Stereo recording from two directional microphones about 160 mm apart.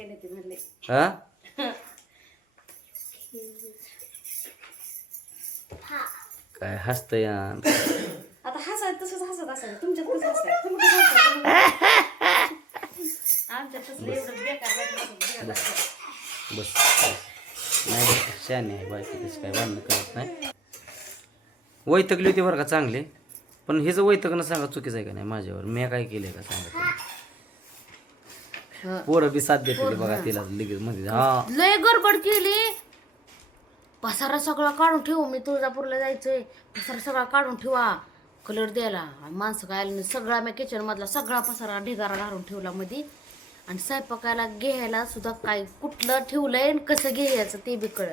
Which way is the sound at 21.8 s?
Centre (ahead or behind).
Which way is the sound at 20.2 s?
Centre (ahead or behind).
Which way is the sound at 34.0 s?
25° left (ahead or behind).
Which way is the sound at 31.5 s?
25° left (ahead or behind).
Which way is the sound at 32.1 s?
20° left (ahead or behind).